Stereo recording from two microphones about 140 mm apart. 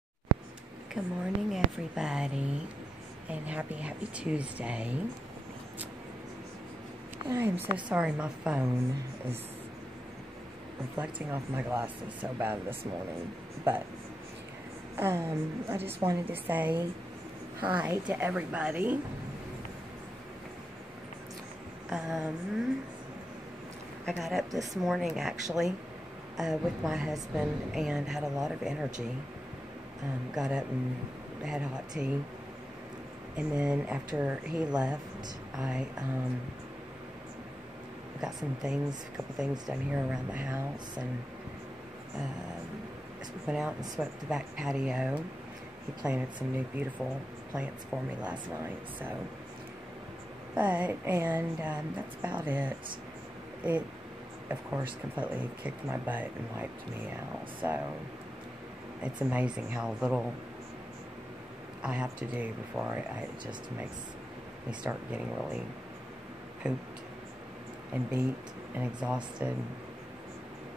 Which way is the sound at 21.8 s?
5° right (ahead or behind).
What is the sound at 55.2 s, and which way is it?
A woman's voice, 10° right (ahead or behind).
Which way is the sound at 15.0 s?
15° right (ahead or behind).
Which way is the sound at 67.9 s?
10° right (ahead or behind).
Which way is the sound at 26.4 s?
5° right (ahead or behind).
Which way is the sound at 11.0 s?
15° right (ahead or behind).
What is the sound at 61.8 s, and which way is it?
A woman's voice, 10° right (ahead or behind).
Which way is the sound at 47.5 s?
10° right (ahead or behind).